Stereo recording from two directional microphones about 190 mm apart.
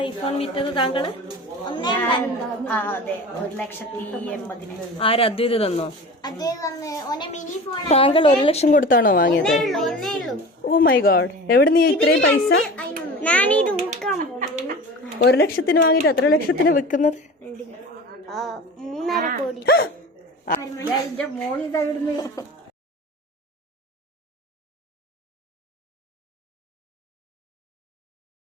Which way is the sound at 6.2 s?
20° left (ahead or behind).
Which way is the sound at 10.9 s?
50° left (ahead or behind).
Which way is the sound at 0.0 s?
30° left (ahead or behind).